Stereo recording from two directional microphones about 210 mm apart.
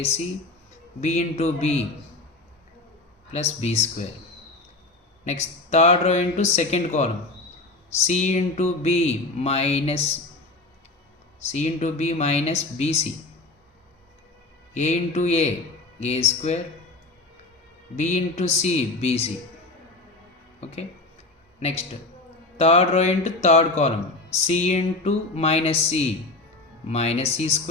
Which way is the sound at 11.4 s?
35° left (ahead or behind).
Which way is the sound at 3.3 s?
30° left (ahead or behind).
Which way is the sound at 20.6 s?
30° left (ahead or behind).